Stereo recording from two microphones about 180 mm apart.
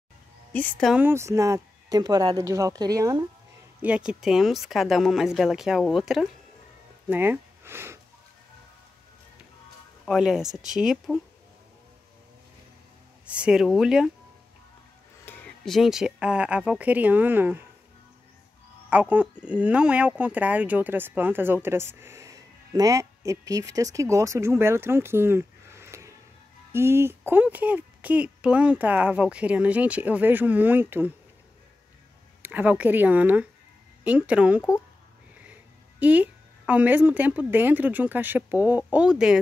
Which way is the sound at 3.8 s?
5° right (ahead or behind).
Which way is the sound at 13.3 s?
5° right (ahead or behind).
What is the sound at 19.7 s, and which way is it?
Speech, 5° right (ahead or behind).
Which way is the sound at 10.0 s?
Centre (ahead or behind).